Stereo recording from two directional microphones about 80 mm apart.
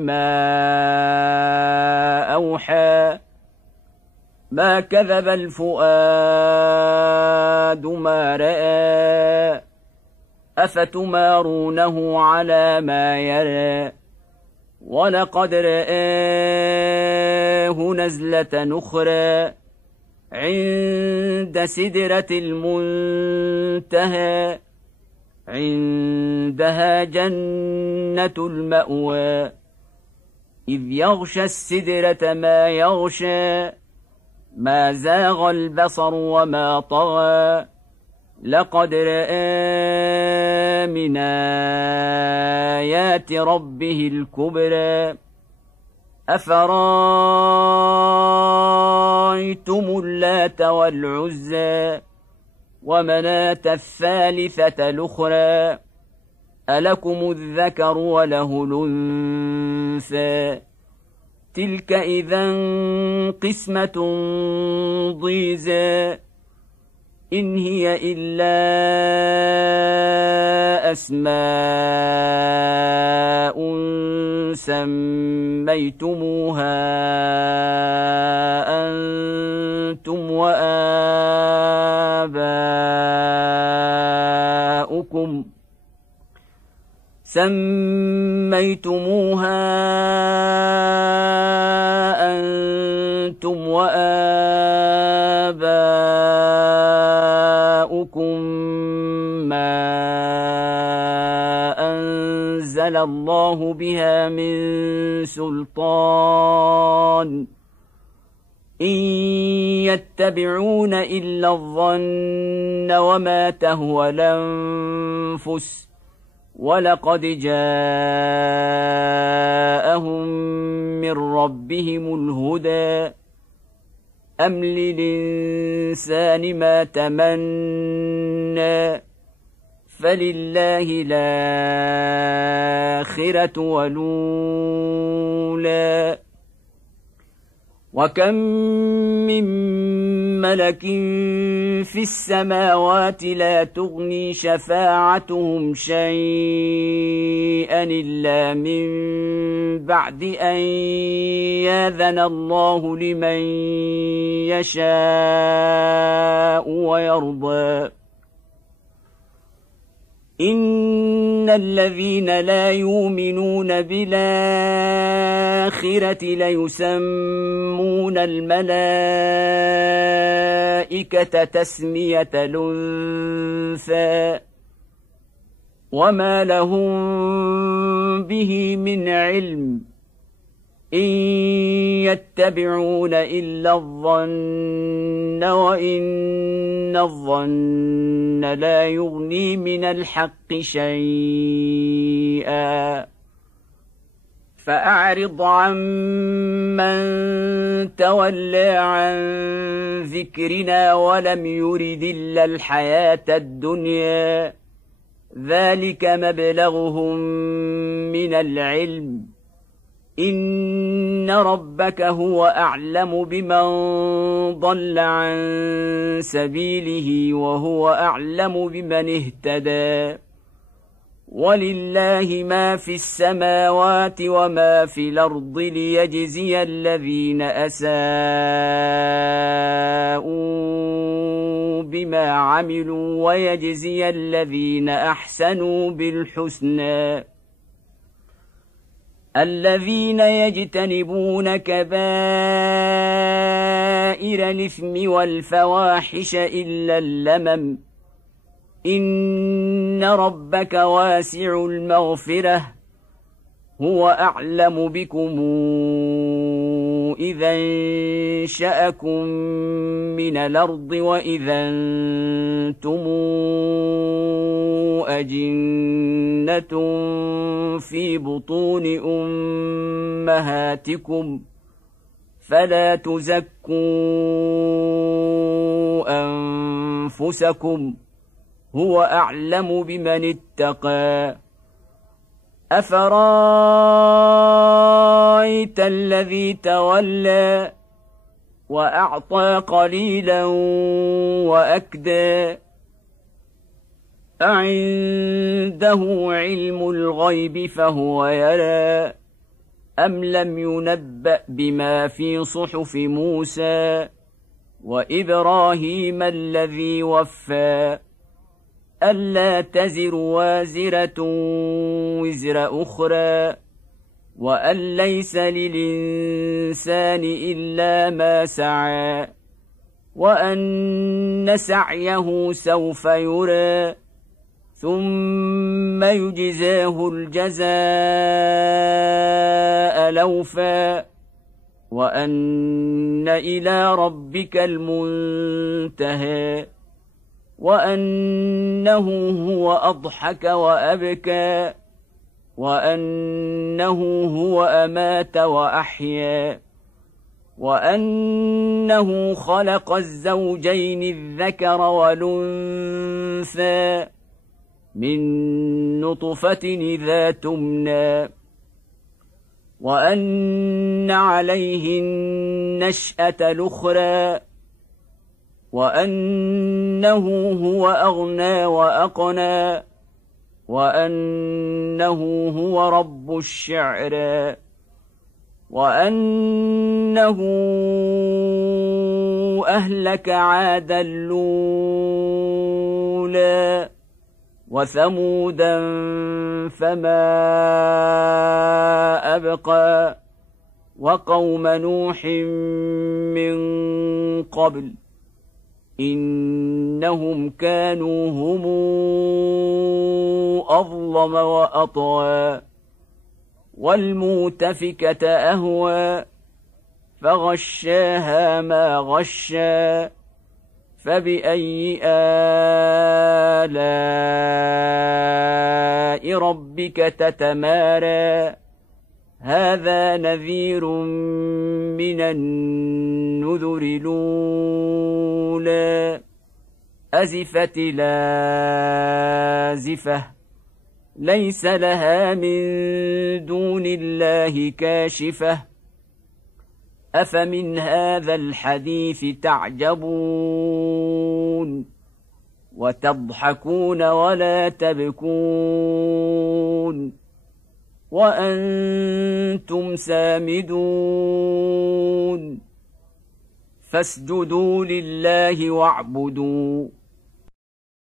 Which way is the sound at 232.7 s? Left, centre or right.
Right.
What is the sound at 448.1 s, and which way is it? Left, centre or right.
Mantra, right.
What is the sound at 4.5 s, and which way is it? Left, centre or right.
Mantra, right.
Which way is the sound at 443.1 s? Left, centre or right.
Right.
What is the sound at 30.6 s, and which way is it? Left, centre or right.
Mantra, right.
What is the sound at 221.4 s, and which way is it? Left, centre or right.
Mantra, right.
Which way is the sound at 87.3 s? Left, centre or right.
Right.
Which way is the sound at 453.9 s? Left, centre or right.
Right.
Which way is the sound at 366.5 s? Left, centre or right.
Right.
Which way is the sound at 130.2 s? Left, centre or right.
Right.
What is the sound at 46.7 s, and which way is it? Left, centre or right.
Mantra, right.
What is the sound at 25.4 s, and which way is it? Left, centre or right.
Mantra, right.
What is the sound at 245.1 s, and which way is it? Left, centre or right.
Speech, right.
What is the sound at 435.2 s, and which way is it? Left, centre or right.
Mantra, right.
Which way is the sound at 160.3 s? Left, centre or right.
Right.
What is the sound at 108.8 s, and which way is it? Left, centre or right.
Speech, right.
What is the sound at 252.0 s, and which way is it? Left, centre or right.
Speech, right.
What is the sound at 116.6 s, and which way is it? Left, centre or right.
Speech, right.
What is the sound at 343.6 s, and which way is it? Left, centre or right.
Speech, right.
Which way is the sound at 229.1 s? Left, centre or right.
Right.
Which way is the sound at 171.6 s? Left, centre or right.
Right.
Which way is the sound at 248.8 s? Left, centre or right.
Right.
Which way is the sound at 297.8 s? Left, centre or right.
Right.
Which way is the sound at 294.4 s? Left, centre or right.
Right.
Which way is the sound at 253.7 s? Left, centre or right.
Right.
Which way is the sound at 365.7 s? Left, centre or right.
Right.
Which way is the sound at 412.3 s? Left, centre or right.
Right.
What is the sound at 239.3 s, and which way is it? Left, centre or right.
Mantra, right.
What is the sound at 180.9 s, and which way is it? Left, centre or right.
Mantra, right.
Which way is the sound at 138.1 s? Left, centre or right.
Right.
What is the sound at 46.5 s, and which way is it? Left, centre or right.
Mantra, right.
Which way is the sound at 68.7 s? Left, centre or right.
Right.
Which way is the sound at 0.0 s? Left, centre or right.
Right.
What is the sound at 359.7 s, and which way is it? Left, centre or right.
Speech, right.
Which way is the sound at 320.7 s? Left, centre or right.
Right.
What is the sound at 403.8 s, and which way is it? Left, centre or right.
Mantra, right.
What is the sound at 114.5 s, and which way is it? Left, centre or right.
Music, right.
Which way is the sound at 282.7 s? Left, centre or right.
Right.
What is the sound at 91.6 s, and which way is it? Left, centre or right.
Mantra, right.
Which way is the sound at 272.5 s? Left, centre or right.
Right.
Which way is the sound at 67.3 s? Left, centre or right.
Right.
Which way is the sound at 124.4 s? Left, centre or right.
Right.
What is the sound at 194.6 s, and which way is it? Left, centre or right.
Speech, right.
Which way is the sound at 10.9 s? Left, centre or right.
Right.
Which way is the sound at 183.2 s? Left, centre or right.
Right.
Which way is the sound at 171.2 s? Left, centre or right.
Right.